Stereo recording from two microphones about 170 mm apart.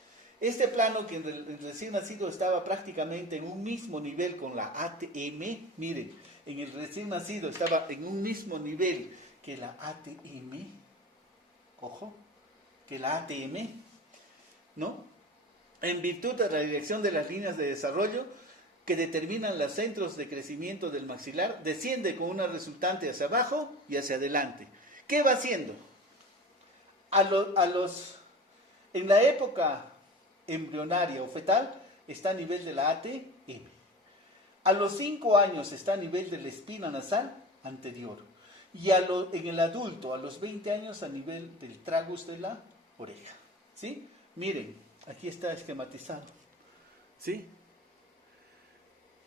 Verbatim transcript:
Este plano, que en recién nacido estaba prácticamente en un mismo nivel con la A T M, miren, en el recién nacido estaba en un mismo nivel que la A T M, ojo, que la A T M, ¿no? En virtud de la dirección de las líneas de desarrollo que determinan los centros de crecimiento del maxilar, desciende con una resultante hacia abajo y hacia adelante. ¿Qué va haciendo? A, lo, a los, en la época embrionaria o fetal está a nivel de la A T M. A los cinco años está a nivel de la espina nasal anterior. Y a lo, en el adulto, a los veinte años, a nivel del tragus de la oreja. ¿Sí? Miren, aquí está esquematizado. ¿Sí?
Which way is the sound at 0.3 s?
50° right (ahead or behind).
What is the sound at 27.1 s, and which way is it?
Speech, 35° right (ahead or behind).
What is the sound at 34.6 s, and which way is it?
Speech, 30° right (ahead or behind).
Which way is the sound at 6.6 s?
35° right (ahead or behind).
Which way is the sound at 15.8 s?
55° right (ahead or behind).